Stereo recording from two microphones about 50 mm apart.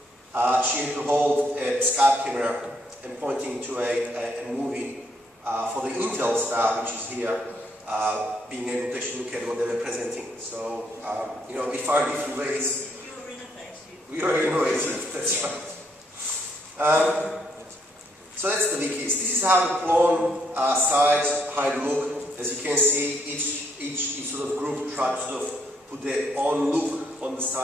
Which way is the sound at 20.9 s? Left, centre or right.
Right.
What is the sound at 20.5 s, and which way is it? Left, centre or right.
A man's voice, right.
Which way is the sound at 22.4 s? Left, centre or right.
Right.